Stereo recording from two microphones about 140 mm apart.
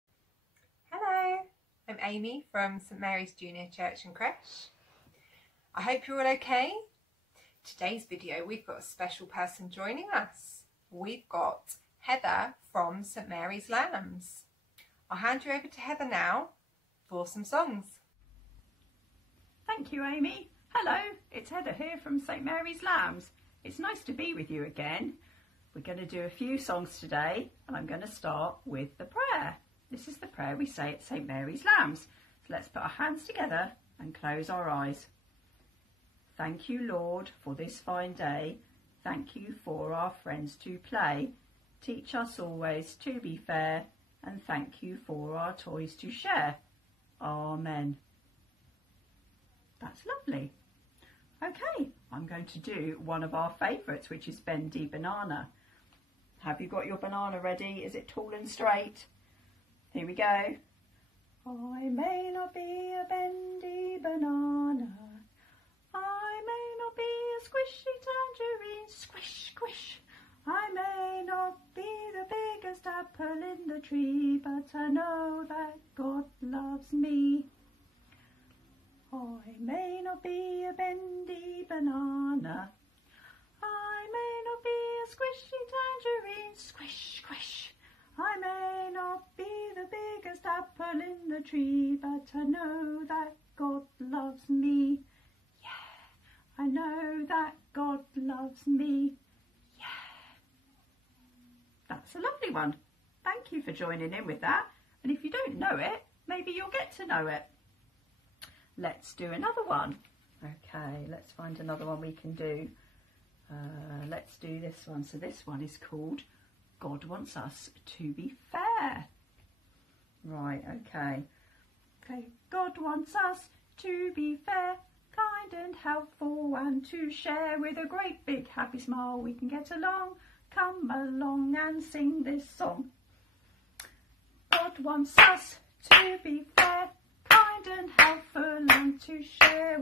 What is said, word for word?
Hello, I'm Amy from St Mary's Junior Church and Creche. I hope you're all okay. Today's video we've got a special person joining us. We've got Heather from St Mary's Lambs. I'll hand you over to Heather now for some songs. Thank you, Amy. Hello, it's Heather here from St Mary's Lambs. It's nice to be with you again. We're going to do a few songs today, and I'm going to start with the prayer. This is the prayer we say at St Mary's Lambs. So let's put our hands together and close our eyes. Thank you, Lord, for this fine day. Thank you for our friends to play. Teach us always to be fair, and thank you for our toys to share. Amen. That's lovely. Okay, I'm going to do one of our favourites, which is Bendy Banana. Have you got your banana ready? Is it tall and straight? Here we go. I may not be a bendy banana. I may not be a squishy tangerine. Squish, squish. I may not be the biggest apple in the tree, but I know that God loves me. I may not be a bendy banana. I may not be a squishy tangerine. Squish, squish. I may not be the biggest apple in the tree, but I know that God loves me. Yeah, I know that God loves me. Yeah. That's a lovely one. Thank you for joining in with that. And if you don't know it, maybe you'll get to know it. Let's do another one. Okay, let's find another one we can do. Uh, let's do this one. So this one is called God Wants Us to Be Fair. Right, okay. Okay, God wants us to be fair, kind and helpful, and to share. With a great big happy smile we can get along. Come along and sing this song. God wants us to be fair, kind and helpful, and to share.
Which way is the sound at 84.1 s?
10° left (ahead or behind).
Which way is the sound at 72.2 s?
5° left (ahead or behind).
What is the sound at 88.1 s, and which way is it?
Female singing, 10° left (ahead or behind).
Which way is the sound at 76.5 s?
10° left (ahead or behind).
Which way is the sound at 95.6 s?
10° left (ahead or behind).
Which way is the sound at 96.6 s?
5° left (ahead or behind).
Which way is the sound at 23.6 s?
10° left (ahead or behind).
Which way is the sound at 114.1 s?
15° left (ahead or behind).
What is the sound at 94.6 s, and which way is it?
Humming, 5° left (ahead or behind).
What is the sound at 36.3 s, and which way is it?
A woman's voice, 10° left (ahead or behind).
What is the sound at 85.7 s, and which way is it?
Female singing, 10° left (ahead or behind).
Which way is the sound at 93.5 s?
10° left (ahead or behind).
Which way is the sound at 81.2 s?
10° left (ahead or behind).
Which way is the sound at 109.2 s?
10° left (ahead or behind).